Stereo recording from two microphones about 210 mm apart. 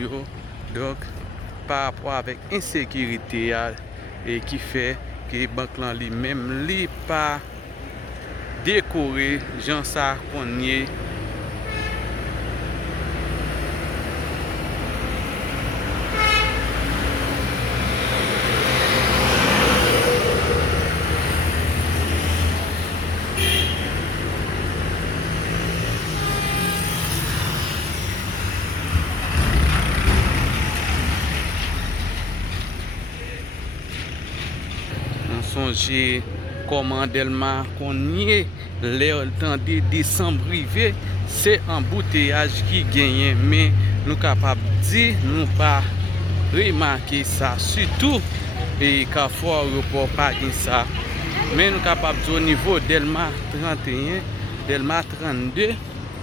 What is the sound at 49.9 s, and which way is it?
Speech, 15° right (ahead or behind).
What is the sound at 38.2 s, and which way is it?
Speech, 20° right (ahead or behind).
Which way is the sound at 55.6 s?
25° right (ahead or behind).